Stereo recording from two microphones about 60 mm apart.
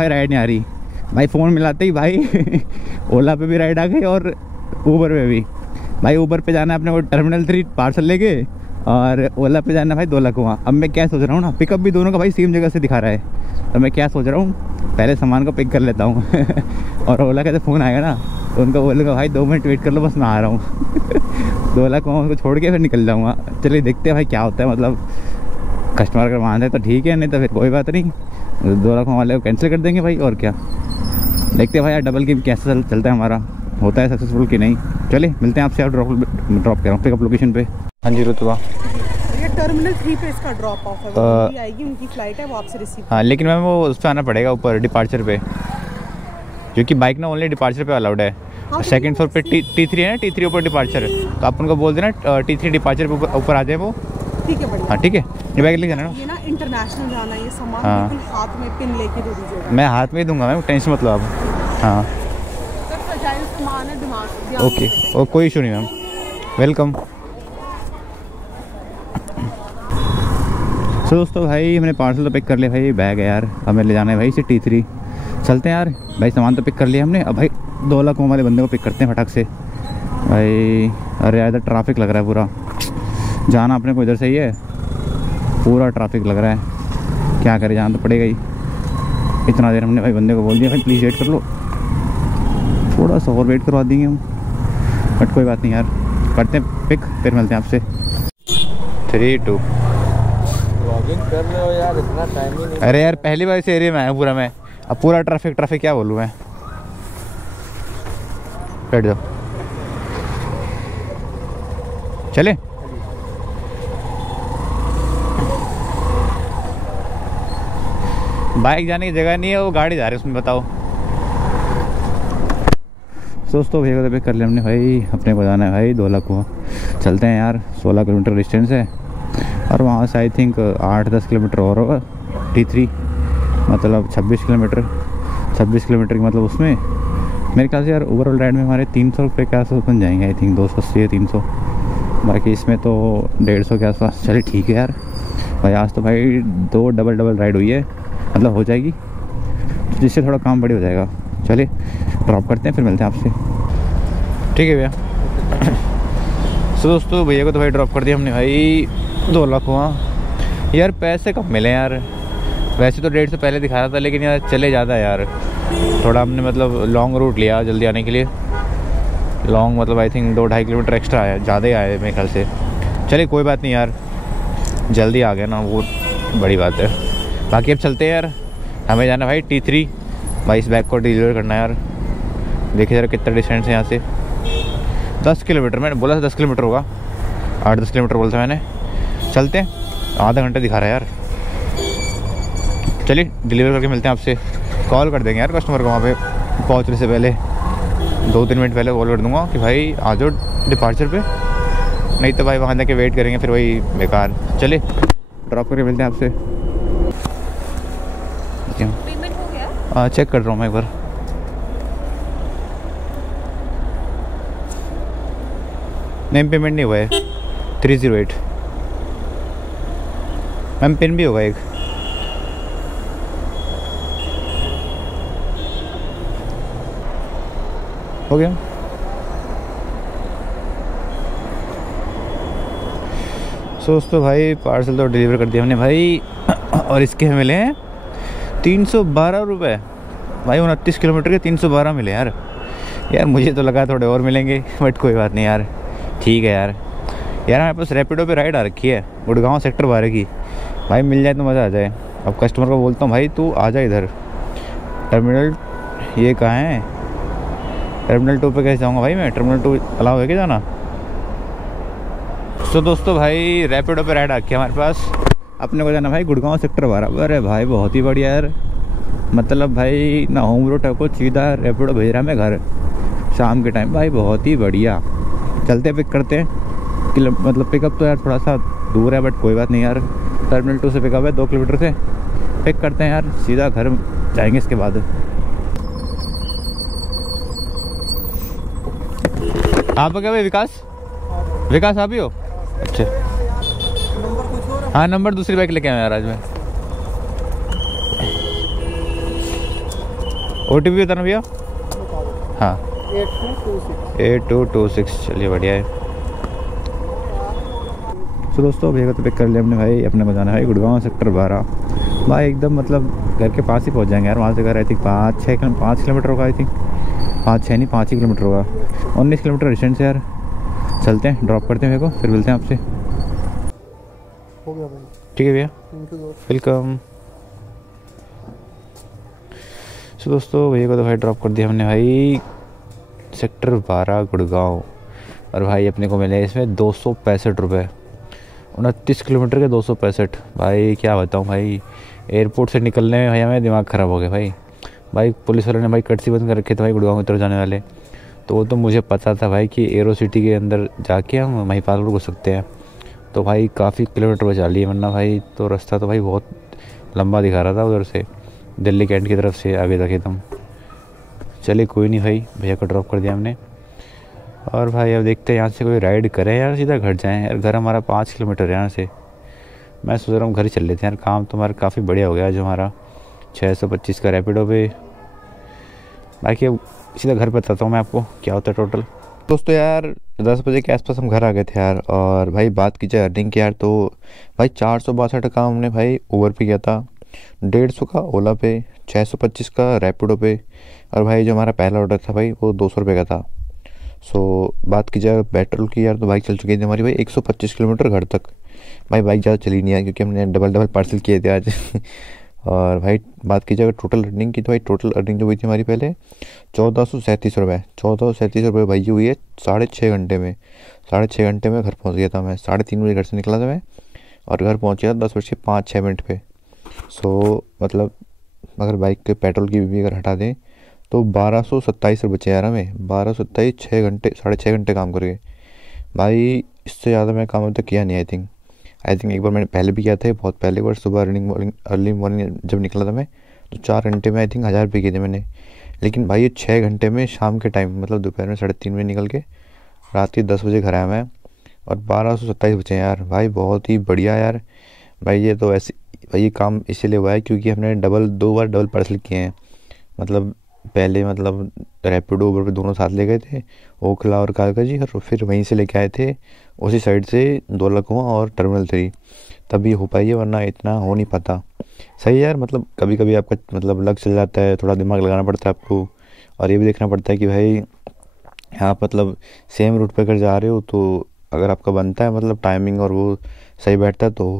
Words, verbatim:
Ride नहीं आ रही भाई। फ़ोन मिलाते ही भाई ओला पे भी राइड आ गई और ऊबर पे भी। भाई ऊबर पे जाना है अपने को टर्मिनल थ्री पार्सल लेके, और ओला पे जाना है भाई दो लाख वहाँ। अब मैं क्या सोच रहा हूँ ना, पिकअप भी दोनों का भाई सेम जगह से दिखा रहा है। तो मैं क्या सोच रहा हूँ, पहले सामान को पिक कर लेता हूँ और ओला का जब फ़ोन आएगा ना तो उनको बोलूँगा भाई दो मिनट वेट कर लो, बस मैं आ रहा हूँ दो लाख वहाँ उसको छोड़ के फिर निकल जाऊँगा। चलिए देखते हैं भाई क्या होता है। मतलब कस्टमर अगर मान दे तो ठीक है, नहीं तो फिर कोई बात नहीं, दो लाख वाले को कैंसिल कर देंगे भाई। और क्या, देखते हैं भाई यार डबल गेम कैसा चल, चलता है हमारा, होता है सक्सेसफुल कि नहीं। चलिए मिलते हैं आपसे, आप ड्रॉप ड्रॉप कर रहा हूँ पिकअप लोकेशन पे। हाँ जी रुतबा, ये टर्मिनल थ्री पे इसका ड्रॉप ऑफ है, वो आएगी, उनकी फ्लाइट है, वो आपसे रिसीव। हाँ लेकिन मैम वो उस पर आना पड़ेगा ऊपर डिपार्चर पे, क्योंकि बाइक ना ओनली डिपार्चर पे अलाउड है। सेकंड फ्लोर पे टी टी थ्री है ना, टी थ्री ऊपर डिपार्चर है, तो आप उनको बोल देना टी थ्री डिपार्चर पे ऊपर आ जाए वो। ठीक है बढ़िया। हाँ ठीक है, ये बैग लेके जाना ना, ये ना इंटरनेशनल जाना है, ये सामान हाँ। बिल्कुल हाथ में पिन लेके दे दीजिएगा। मैं हाथ में ही दूंगा मैम, टेंशन मत लो आप। हाँ ओके और कोई इशू नहीं मैम, वेलकम। सो दोस्तों भाई हमने पार्सल तो पिक कर लिया भाई, बैग है यार, हमें ले जाना है भाई इसे टी थ्री। चलते हैं यार भाई, सामान तो पिक कर लिया हमने। अब भाई दो लाख वाले बंदे को पिक करते हैं फटाक से भाई। अरे यार इधर ट्रैफिक लग रहा है पूरा, जाना अपने को इधर से ही है, पूरा ट्रैफिक लग रहा है, क्या करें, जाना तो पड़ेगा ही। इतना देर हमने भाई बंदे को बोल दिया भाई प्लीज़ वेट कर लो, थोड़ा सा और वेट करवा देंगे हम, बट कोई बात नहीं यार, करते हैं पिक, फिर मिलते हैं आपसे। थ्री टू कर लो यार, इतना टाइम ही नहीं। अरे यार पहली बार इस एरिया में आया पूरा मैं, अब पूरा ट्रैफिक ट्रैफिक क्या बोलूँ मैं। बैठ जाओ, चले। बाइक जाने की जगह नहीं है, वो गाड़ी जा रही है उसमें, बताओ। दोस्तों भैया को पिक कर लिया हमने भाई, अपने को जाना है भाई दो लाख को। चलते हैं यार, सोलह किलोमीटर डिस्टेंस है और वहाँ से आई थिंक आठ दस किलोमीटर और होगा टी थ्री, मतलब छब्बीस किलोमीटर छब्बीस किलोमीटर की, मतलब उसमें मेरे ख्याल से यार ओवरऑल राइड में हमारे तीन सौ रुपये के आसपास बन जाएंगे आई थिंक, दो सौ अस्सी या तीन सौ, बाकी इसमें तो डेढ़ सौ के आसपास। चलिए ठीक है यार भाई, आज तो भाई दो डबल डबल राइड हुई है, मतलब हो जाएगी, जिससे थोड़ा काम बड़ी हो जाएगा। चलिए ड्रॉप करते हैं, फिर मिलते हैं आपसे। ठीक है भैया। सो दोस्तों भैया को तो भाई ड्रॉप कर दिया हमने भाई दो लाख वहाँ। यार पैसे कब मिले यार, वैसे तो डेढ़ से पहले दिखा रहा था, लेकिन यार चले ज़्यादा यार, थोड़ा हमने मतलब लॉन्ग रूट लिया जल्दी आने के लिए। लॉन्ग मतलब आई थिंक दो ढाई किलोमीटर एक्स्ट्रा आया, ज़्यादा ही आए मेरे ख्याल से। चलिए कोई बात नहीं यार, जल्दी आ गया ना, वो बड़ी बात है। बाकी अब चलते हैं यार, हमें जाना भाई टी थ्री भाई, इस बैग को डिलीवर करना है यार। देखिए ज़रा कितना डिस्टेंस है यहाँ से, दस किलोमीटर, मैंने बोला था दस किलोमीटर होगा, आठ दस किलोमीटर बोलता मैंने। चलते हैं, आधा घंटा दिखा रहा है यार। चलिए डिलीवर करके मिलते हैं आपसे, कॉल कर देंगे यार कस्टमर को वहाँ पे पहुँचने से पहले, दो तीन मिनट पहले कॉल कर दूँगा कि भाई आ जाओ डिपार्चर पे, नहीं तो भाई वहाँ जाके वेट करेंगे फिर वही बेकार। चलिए ड्रॉप करके मिलते हैं आपसे। पेमेंट हो गया? हाँ चेक कर रहा हूँ मैं एक बार। नहीं पेमेंट नहीं हुआ है, three zero eight. Ma'am pin भी होगा एक, हो गया। सो दोस्तों भाई पार्सल तो डिलीवर कर दिया हमने भाई, और इसके हमें मिले हैं तीन सौ बारह रुपये। भाई उनतीस किलोमीटर के तीन सौ बारह मिले यार। यार मुझे तो लगा थोड़े और मिलेंगे, बट कोई बात नहीं यार, ठीक है यार। यार हमारे पास रैपिडो पे राइड आ रखी है गुड़गांव सेक्टर बारह की, भाई मिल जाए तो मज़ा आ जाए। अब कस्टमर को बोलता हूँ भाई तू आ जा इधर टर्मिनल, ये कहाँ है टर्मिनल टू पे कैसे जाऊँगा भाई मैं, टर्मिनल टू अलाउ है क्या जाना। तो दोस्तों भाई रैपिडो पे राइड आ रखी है हमारे पास, अपने को जाना भाई गुड़गांव सेक्टर बारह। अरे भाई बहुत ही बढ़िया यार, मतलब भाई ना होम रूट है को, सीधा रैपिडो भेज रहा है मैं घर शाम के टाइम, भाई बहुत ही बढ़िया। चलते पिक करते हैं किलो, मतलब पिकअप तो यार थोड़ा सा दूर है, बट कोई बात नहीं यार, टर्मिनल टू से पिकअप है दो किलोमीटर से, पिक करते हैं यार, सीधा घर जाएंगे इसके बाद। आप क्या भाई विकास, विकास आप ही हो? अच्छा हाँ, नंबर दूसरी बाइक लेके आया यार आज मैं। ओ टी पी बताना भैया। हाँ एट टू टू सिक्स, चलिए बढ़िया है। तो दोस्तों भैया तो पिक कर लिया हमने भाई, अपने को जाना है गुड़गांव सेक्टर बारह। भाई एकदम मतलब घर के पास ही पहुंच जाएंगे यार, वहाँ से घर आई थिंक पाँच छः किलो पाँच किलोमीटर होगा, आई थिंक पाँच छः नहीं पाँच ही किलोमीटर होगा, उन्नीस किलोमीटर डिस्टेंस है यार। चलते हैं, ड्रॉप करते हैं मेरे को, फिर मिलते हैं आपसे। हो गया भाई, ठीक है भैया, वेलकम। तो दोस्तों भैया को तो भाई ड्रॉप कर दिया हमने भाई सेक्टर बारह गुड़गांव, और भाई अपने को मिले इसमें दो सौ पैंसठ रुपये, उनतीस किलोमीटर के दो सौ पैंसठ। भाई क्या बताऊँ भाई, एयरपोर्ट से निकलने में भाई हमें दिमाग ख़राब हो गया भाई। भाई पुलिस वाले ने भाई कटसी बंद कर रखे थे भाई गुड़गांव की तरफ जाने वाले, तो वो तो मुझे पता था भाई कि एरो सिटी के अंदर जाके हम महिपाल रोड घुस सकते हैं, तो भाई काफ़ी किलोमीटर बचा लिए, वरना भाई तो रास्ता तो भाई बहुत लंबा दिखा रहा था उधर से दिल्ली कैंट की तरफ से आगे तक एकदम। चलिए कोई नहीं भाई, भैया को ड्रॉप कर दिया हमने, और भाई अब देखते हैं यहाँ से कोई राइड करें यार, सीधा घर जाएँ यार। घर हमारा पाँच किलोमीटर है यहाँ से, मैं सोच रहा हूँ घर ही चल लेते हैं यार। काम तो हमारा काफ़ी बढ़िया हो गया जो हमारा छः सौ पच्चीस का रैपिडो पे। बाकी अब सीधा घर बताता हूँ मैं आपको क्या होता है टोटल। दोस्तों यार दस बजे के आसपास हम घर आ गए थे यार, और भाई बात की जाए अर्निंग की यार, तो भाई चार सौ बासठ का हमने भाई ओवर पे किया था, डेढ़ सौ का ओला पे, छः सौ पच्चीस का रैपिडो पे, और भाई जो हमारा पहला ऑर्डर था भाई वो दो सौ रुपये का था। सो बात की जाए पेट्रोल की यार, तो बाइक चल चुकी थी हमारी भाई एक सौ पच्चीस किलोमीटर घर तक। भाई बाइक ज़्यादा चली नहीं है क्योंकि हमने डबल डबल पार्सल किए थे आज और भाई बात की जाए टोटल अर्निंग की, तो भाई टोटल अर्निंग जो हुई थी हमारी पहले चौदह सौ सैंतीस रुपये चौदह सौ सैंतीस रुपये भाई ये हुई है साढ़े छः घंटे में। साढ़े छः घंटे में घर पहुंच गया था मैं, साढ़े तीन बजे घर से निकला था मैं, और घर पहुंच गया दस बज के पाँच छः मिनट पे। सो मतलब अगर बाइक के पेट्रोल की भी अगर हटा दें तो बारह सौ सत्ताईस रुपये बचे यार हमें, बारह सौ सत्ताईस छः घंटे साढ़े छः घंटे काम करके। भाई इससे ज़्यादा मैं काम अभी तक किया नहीं। आई थिंक आई थिंक एक बार मैंने पहले भी किया था, बहुत पहले बार सुबह अर्निंग मॉर्निंग अर्ली मॉर्निंग जब निकला था मैं, तो चार घंटे में आई थिंक हज़ार रुपये किए थे मैंने। लेकिन भाई ये छः घंटे में शाम के टाइम मतलब दोपहर में साढ़े तीन बजे निकल के रात के दस बजे घर आया मैं, और बारह सौ सत्ताईस बचे यार। भाई बहुत ही बढ़िया यार। भाई ये तो ऐसे भाई ये काम इसीलिए हुआ है क्योंकि हमने डबल दो बार डबल पार्सल किए हैं। मतलब पहले मतलब रैपिडो उबर पे दोनों साथ ले गए थे, ओखला और कालका जी, और फिर वहीं से लेके आए थे उसी साइड से दौला कुआं और टर्मिनल थ्री, तभी हो पाई है, वरना इतना हो नहीं पाता। सही यार, मतलब कभी कभी आपका मतलब लग चल जाता है, थोड़ा दिमाग लगाना पड़ता है आपको, और ये भी देखना पड़ता है कि भाई आप मतलब सेम रूट पर अगर जा रहे हो तो अगर आपका बनता है मतलब टाइमिंग और वो सही बैठता है तो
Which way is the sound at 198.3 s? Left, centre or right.
Left.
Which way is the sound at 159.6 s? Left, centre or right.
Left.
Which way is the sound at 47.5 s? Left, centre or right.
Centre.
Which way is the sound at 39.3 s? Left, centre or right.
Left.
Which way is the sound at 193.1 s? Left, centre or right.
Centre.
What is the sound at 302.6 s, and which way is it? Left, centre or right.
Speech, centre.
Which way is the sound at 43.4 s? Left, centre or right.
Left.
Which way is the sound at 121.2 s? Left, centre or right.
Centre.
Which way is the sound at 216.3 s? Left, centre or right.
Centre.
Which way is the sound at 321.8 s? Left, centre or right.
Left.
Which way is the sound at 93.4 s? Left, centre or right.
Left.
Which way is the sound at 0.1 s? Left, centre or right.
Centre.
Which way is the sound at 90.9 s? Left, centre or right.
Left.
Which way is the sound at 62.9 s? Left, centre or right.
Left.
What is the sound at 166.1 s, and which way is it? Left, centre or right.
Speech, centre.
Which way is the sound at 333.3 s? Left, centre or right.
Centre.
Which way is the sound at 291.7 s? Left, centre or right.
Centre.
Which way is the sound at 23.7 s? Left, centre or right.
Centre.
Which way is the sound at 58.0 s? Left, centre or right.
Left.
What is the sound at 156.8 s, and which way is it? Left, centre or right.
Speech, centre.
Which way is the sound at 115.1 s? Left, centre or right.
Left.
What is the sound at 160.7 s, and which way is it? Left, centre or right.
Speech, centre.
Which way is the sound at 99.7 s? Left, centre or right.
Centre.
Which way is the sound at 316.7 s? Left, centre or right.
Right.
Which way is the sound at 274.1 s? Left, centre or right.
Left.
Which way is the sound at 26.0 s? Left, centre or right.
Left.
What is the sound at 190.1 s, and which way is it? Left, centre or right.
Speech, left.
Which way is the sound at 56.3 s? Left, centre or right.
Left.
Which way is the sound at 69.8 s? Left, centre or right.
Right.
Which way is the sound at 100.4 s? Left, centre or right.
Left.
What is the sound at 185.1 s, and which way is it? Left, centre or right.
Speech, centre.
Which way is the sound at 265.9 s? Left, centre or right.
Left.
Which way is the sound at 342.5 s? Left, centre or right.
Centre.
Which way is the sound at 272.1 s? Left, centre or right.
Left.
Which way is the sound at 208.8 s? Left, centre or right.
Left.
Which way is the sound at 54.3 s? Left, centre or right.
Left.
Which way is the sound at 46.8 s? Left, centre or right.
Centre.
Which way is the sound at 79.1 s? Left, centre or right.
Left.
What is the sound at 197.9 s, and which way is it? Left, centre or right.
Vehicle, left.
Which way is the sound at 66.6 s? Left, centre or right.
Centre.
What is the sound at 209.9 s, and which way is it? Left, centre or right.
Speech, centre.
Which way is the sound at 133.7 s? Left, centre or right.
Centre.